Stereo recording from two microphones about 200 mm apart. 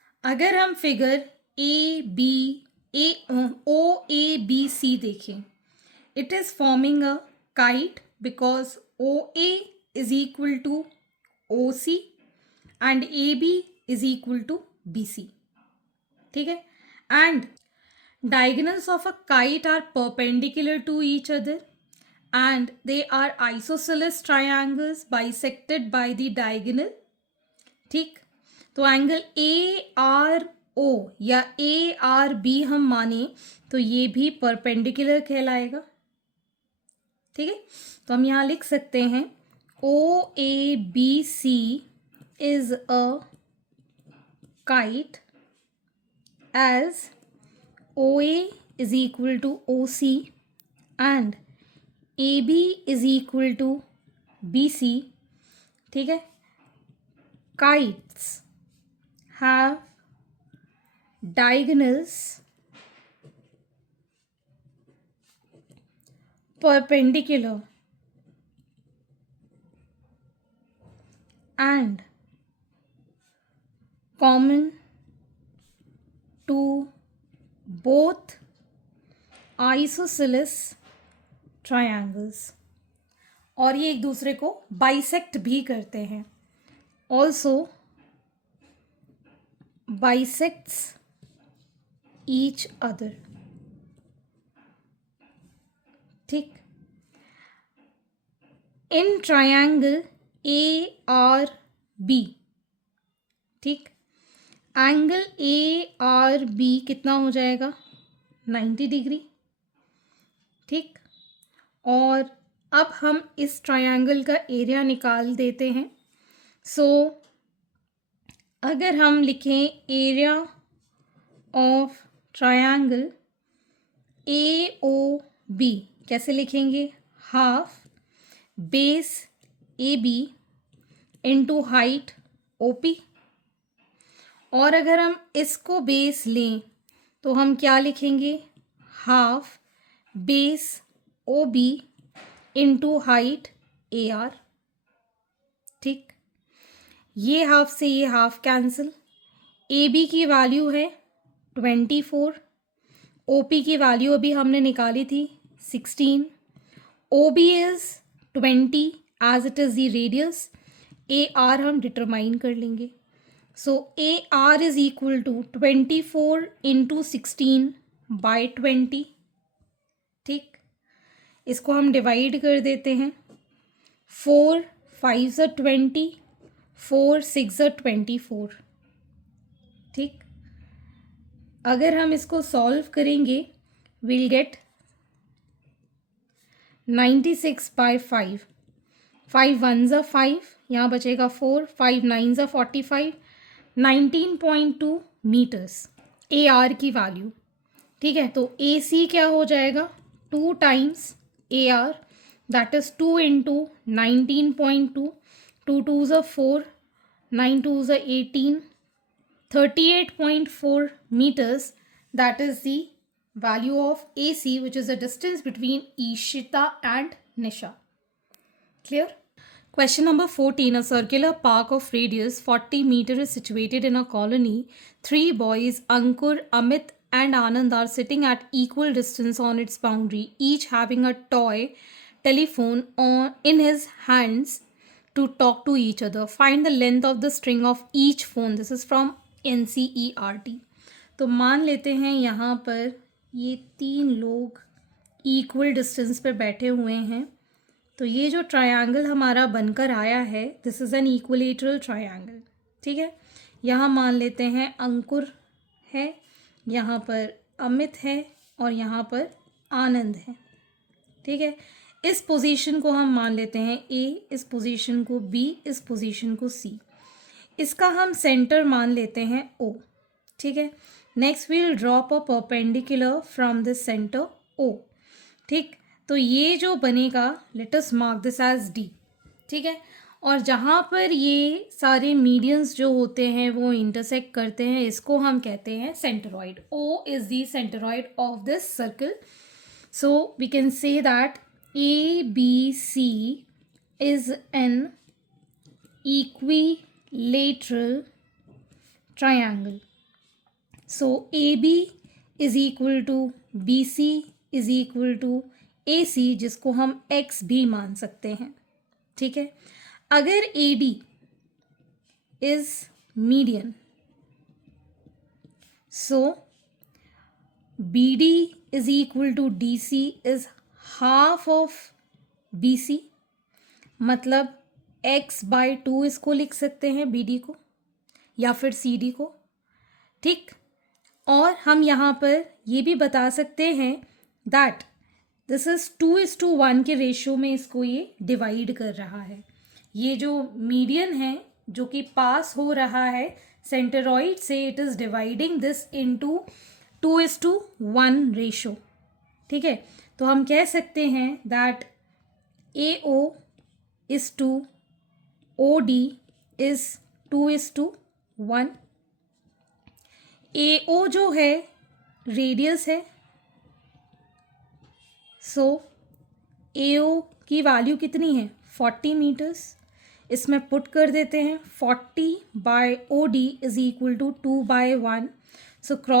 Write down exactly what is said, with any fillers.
अगर हम figure A B A O A B C देखें, it is forming a kite because O A is equal to O C and A B is equal to B C. ठीक है, and diagonals of a kite are perpendicular to each other and they are isosceles triangles bisected by the diagonal. ठीक, तो angle A R O या A R B हम माने तो ये भी परपेंडिकुलर कहलाएगा. ठीक है, तो हम यहाँ लिख सकते हैं ओ A B C is a kite as O A is equal two O C and A B is equal to B C. ठीक है, kites have diagonals perpendicular and common to both isosceles triangles और ये एक दूसरे को bisect भी करते हैं. Also bisects each other. ठीक, in triangle A R B, ठीक, एंगल A R B कितना हो जाएगा नाइन्टी डिग्री. ठीक, और अब हम इस ट्रायंगल का एरिया निकाल देते हैं. सो so, अगर हम लिखें area of triangle A O B, कैसे लिखेंगे, half base A B into height O P. और अगर हम इसको बेस लें तो हम क्या लिखेंगे, half base O B into height A R. ठीक, ये हाफ से ये हाफ कैंसिल. ए बी की वैल्यू है ट्वेंटी फोर, ओ पी की वैल्यू अभी हमने निकाली थी sixteen. O B is twenty as it is the radius. A R हम डिटरमाइन कर लेंगे. सो A R is equal to twenty four into sixteen by twenty. ठीक, इसको हम डिवाइड कर देते हैं. फोर फाइव ज़ा ट्वेंटी, फोर सिक्स ज़ा ट्वेंटी फोर. ठीक, अगर हम इसको सॉल्व करेंगे will get ninety six by five. Five one ज़ा फाइव, यहाँ बचेगा फोर, फाइव नाइन ज़ा forty five, nineteen point two metres A R की वैल्यू। ठीक है, तो ए सी क्या हो जाएगा, two times A R, that is two into nineteen point two, to to ज़ा फोर, नाइन टू ज़ा eighteen, thirty eight point four meters. That is the value of A C, which is the distance between Ishita and Nisha. Clear? Question number fourteen. A circular park of radius forty meters is situated in a colony. Three boys, Ankur, Amit and Anand, are sitting at equal distance on its boundary, each having a toy telephone on in his hands to talk to each other. Find the length of the string of each phone. This is from N C E R T. तो मान लेते हैं यहाँ पर ये तीन लोग equal distance पे बैठे हुए हैं, तो ये जो ट्रायंगल हमारा बनकर आया है, this is an equilateral triangle. ठीक है, यहाँ मान लेते हैं अंकुर है, यहाँ पर अमित है और यहाँ पर आनंद है। ठीक है, इस पोजीशन को हम मान लेते हैं ए, इस पोजीशन को बी, इस पोजीशन को सी, इसका हम सेंटर मान लेते हैं ओ। ठीक है, next we'll drop a perpendicular from this centre O. ठीक, तो ये जो बनेगा, let us mark this as D. ठीक है, और जहाँ पर ये सारे मीडियंस जो होते हैं वो इंटरसेक्ट करते हैं, इसको हम कहते हैं सेंटरॉइड। O is the सेंटरॉइड of this circle, so we can say that A B C is an equilateral triangle. So A B is equal to B C is equal to A C, जिसको हम X भी मान सकते हैं। ठीक है, अगर A D is median, so B D is equal to D C is half of B C, मतलब एक्स बाई टू इसको लिख सकते हैं बी डी को या फिर सी डी को। ठीक, और हम यहाँ पर ये भी बता सकते हैं that this is two is to one के रेशियो में इसको ये डिवाइड कर रहा है। ये जो मीडियन है जो कि पास हो रहा है सेंटरॉइड से, it is dividing this into two is to one ratio. ठीक है, तो हम कह सकते हैं that A O is to O D is to is to one. A O जो है रेडियस है, सो A O की वैल्यू कितनी है, फोर्टी मीटर्स। इसमें पुट कर देते हैं, forty by O D is equal to to by one, so cross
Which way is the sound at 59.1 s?
50° right (ahead or behind).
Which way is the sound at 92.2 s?
45° right (ahead or behind).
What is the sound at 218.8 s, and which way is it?
Speech, 45° right (ahead or behind).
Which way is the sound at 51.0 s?
50° right (ahead or behind).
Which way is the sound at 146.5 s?
50° right (ahead or behind).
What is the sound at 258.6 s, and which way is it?
A woman's voice, 55° right (ahead or behind).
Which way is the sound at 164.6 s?
45° right (ahead or behind).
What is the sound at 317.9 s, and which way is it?
Speech, 50° right (ahead or behind).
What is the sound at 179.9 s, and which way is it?
A woman's voice, 50° right (ahead or behind).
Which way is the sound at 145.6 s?
50° right (ahead or behind).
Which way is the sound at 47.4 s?
50° right (ahead or behind).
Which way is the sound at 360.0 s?
55° right (ahead or behind).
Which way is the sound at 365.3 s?
50° right (ahead or behind).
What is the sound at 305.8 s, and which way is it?
A woman's voice, 50° right (ahead or behind).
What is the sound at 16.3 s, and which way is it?
Speech, 60° right (ahead or behind).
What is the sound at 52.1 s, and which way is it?
Speech, 50° right (ahead or behind).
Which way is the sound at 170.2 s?
50° right (ahead or behind).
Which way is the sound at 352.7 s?
55° right (ahead or behind).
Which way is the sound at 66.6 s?
50° right (ahead or behind).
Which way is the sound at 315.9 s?
50° right (ahead or behind).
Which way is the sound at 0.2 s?
55° right (ahead or behind).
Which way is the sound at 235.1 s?
50° right (ahead or behind).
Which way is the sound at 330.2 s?
55° right (ahead or behind).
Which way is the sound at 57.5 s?
50° right (ahead or behind).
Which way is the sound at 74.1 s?
50° right (ahead or behind).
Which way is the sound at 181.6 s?
50° right (ahead or behind).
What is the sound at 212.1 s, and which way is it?
Speech, 50° right (ahead or behind).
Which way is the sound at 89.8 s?
45° right (ahead or behind).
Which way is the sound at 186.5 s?
45° right (ahead or behind).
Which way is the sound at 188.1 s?
50° right (ahead or behind).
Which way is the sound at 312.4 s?
55° right (ahead or behind).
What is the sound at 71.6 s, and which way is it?
A woman's voice, 55° right (ahead or behind).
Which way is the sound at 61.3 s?
55° right (ahead or behind).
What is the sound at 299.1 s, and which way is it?
Speech, 50° right (ahead or behind).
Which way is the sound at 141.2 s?
50° right (ahead or behind).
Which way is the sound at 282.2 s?
55° right (ahead or behind).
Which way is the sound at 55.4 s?
55° right (ahead or behind).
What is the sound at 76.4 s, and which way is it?
A woman's voice, 50° right (ahead or behind).